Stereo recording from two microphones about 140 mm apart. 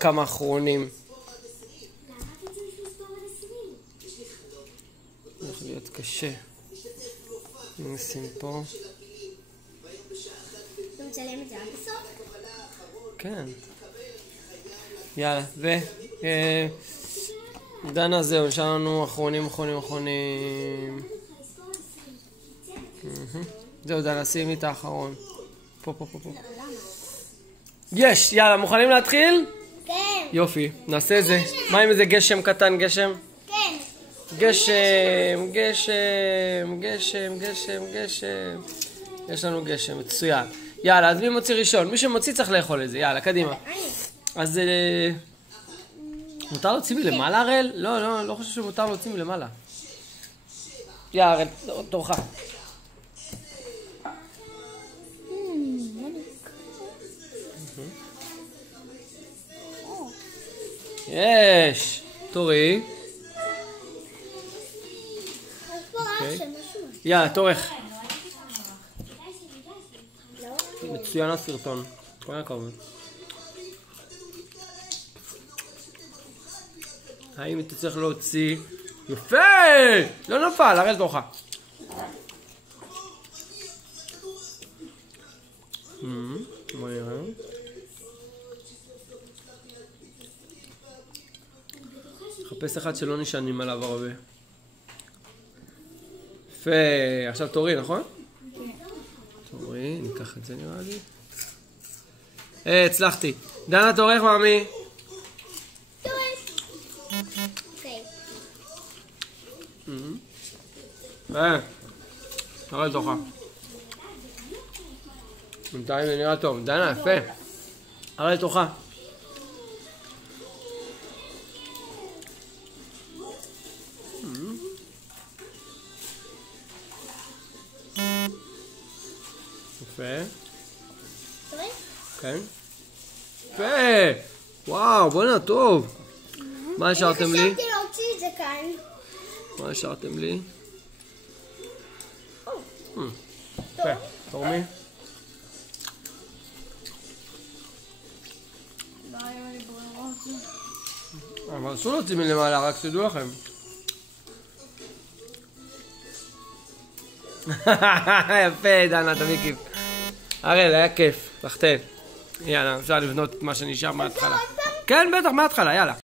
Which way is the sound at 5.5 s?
20° left (ahead or behind).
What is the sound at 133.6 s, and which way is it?
Speech, centre (ahead or behind).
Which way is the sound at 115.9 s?
10° right (ahead or behind).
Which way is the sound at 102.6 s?
Centre (ahead or behind).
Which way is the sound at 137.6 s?
20° left (ahead or behind).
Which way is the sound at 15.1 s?
20° left (ahead or behind).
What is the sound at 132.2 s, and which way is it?
Speech, centre (ahead or behind).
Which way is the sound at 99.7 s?
Centre (ahead or behind).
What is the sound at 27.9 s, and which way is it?
A man's voice, 15° left (ahead or behind).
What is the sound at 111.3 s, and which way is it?
Speech, 5° right (ahead or behind).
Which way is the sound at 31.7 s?
10° left (ahead or behind).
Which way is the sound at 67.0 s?
Centre (ahead or behind).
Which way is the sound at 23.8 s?
25° left (ahead or behind).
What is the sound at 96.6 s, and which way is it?
A man's voice, centre (ahead or behind).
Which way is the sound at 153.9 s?
20° left (ahead or behind).